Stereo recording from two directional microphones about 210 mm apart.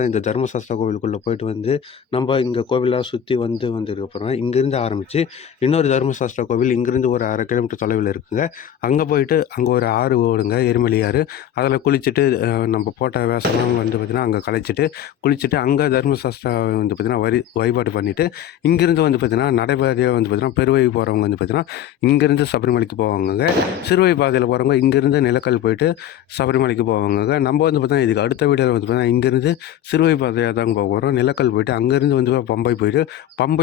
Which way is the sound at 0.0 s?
35° left (ahead or behind).